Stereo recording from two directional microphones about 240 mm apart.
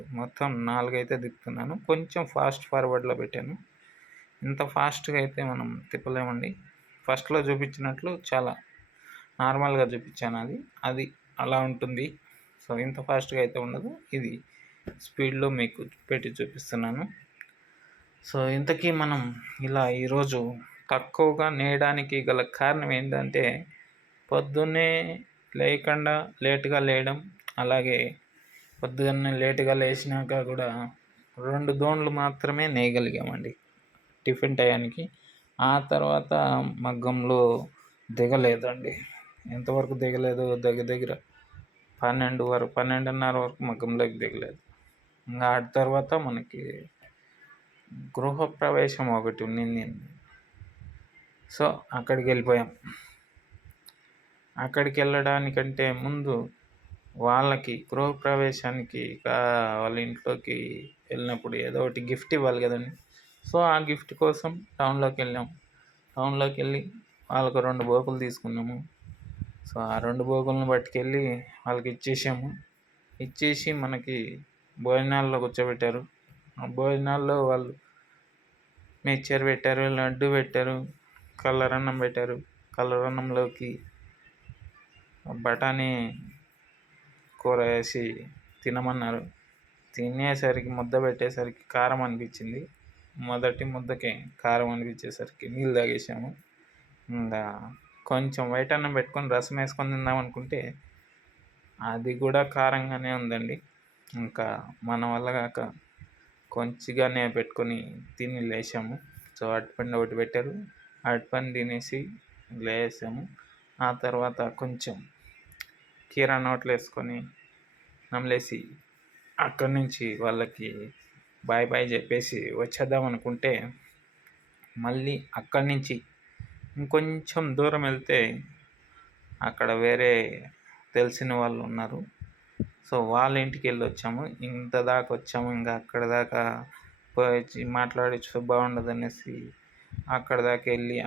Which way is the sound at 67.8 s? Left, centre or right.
Centre.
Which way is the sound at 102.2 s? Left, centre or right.
Centre.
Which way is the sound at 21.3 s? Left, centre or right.
Centre.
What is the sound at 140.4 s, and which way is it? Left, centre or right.
Speech, centre.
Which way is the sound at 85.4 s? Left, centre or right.
Centre.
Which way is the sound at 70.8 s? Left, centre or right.
Centre.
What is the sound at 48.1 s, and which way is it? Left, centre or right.
Speech, centre.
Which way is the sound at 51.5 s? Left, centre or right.
Centre.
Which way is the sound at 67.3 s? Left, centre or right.
Centre.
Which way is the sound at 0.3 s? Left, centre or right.
Centre.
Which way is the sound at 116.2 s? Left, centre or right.
Centre.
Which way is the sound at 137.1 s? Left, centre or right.
Centre.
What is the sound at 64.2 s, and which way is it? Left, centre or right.
Speech, centre.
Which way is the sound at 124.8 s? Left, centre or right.
Centre.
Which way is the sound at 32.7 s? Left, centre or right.
Centre.